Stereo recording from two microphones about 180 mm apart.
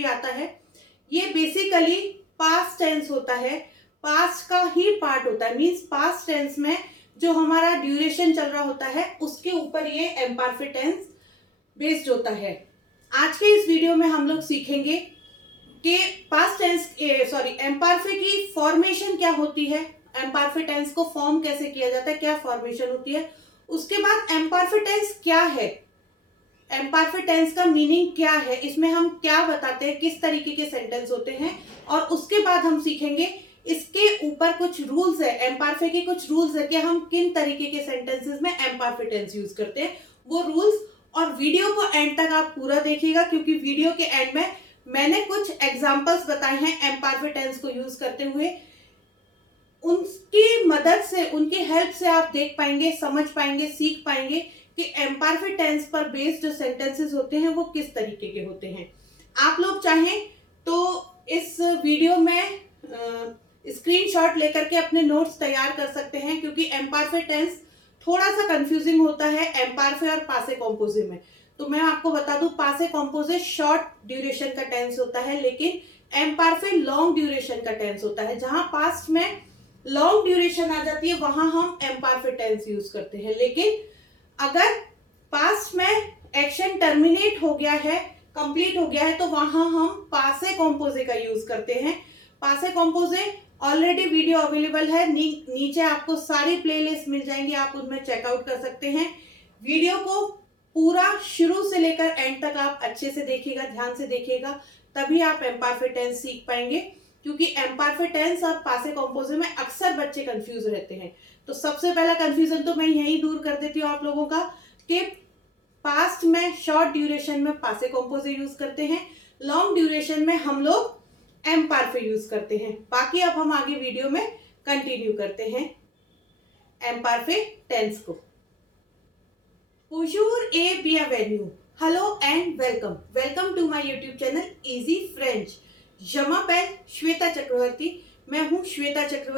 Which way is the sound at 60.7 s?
15° left (ahead or behind).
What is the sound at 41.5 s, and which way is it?
A child's voice, 20° left (ahead or behind).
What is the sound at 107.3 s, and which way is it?
A woman's voice, 20° left (ahead or behind).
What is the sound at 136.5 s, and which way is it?
A woman's voice, 20° left (ahead or behind).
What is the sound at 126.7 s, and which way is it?
A woman's voice, 20° left (ahead or behind).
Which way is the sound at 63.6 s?
20° left (ahead or behind).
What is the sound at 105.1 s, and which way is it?
A woman's voice, 20° left (ahead or behind).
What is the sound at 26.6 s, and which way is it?
A child's voice, 20° left (ahead or behind).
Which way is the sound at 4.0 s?
20° left (ahead or behind).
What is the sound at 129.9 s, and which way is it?
A woman's voice, 20° left (ahead or behind).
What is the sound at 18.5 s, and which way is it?
A woman's voice, 20° left (ahead or behind).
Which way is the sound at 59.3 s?
25° left (ahead or behind).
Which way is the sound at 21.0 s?
20° left (ahead or behind).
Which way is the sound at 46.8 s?
20° left (ahead or behind).